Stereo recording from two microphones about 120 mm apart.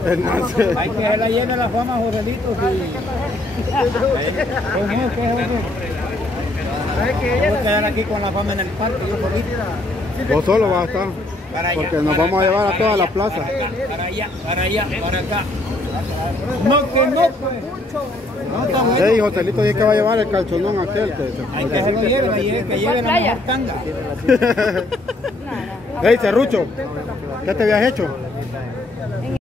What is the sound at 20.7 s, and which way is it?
Speech, 20° right (ahead or behind).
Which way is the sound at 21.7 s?
35° right (ahead or behind).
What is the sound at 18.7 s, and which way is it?
Speech, 35° right (ahead or behind).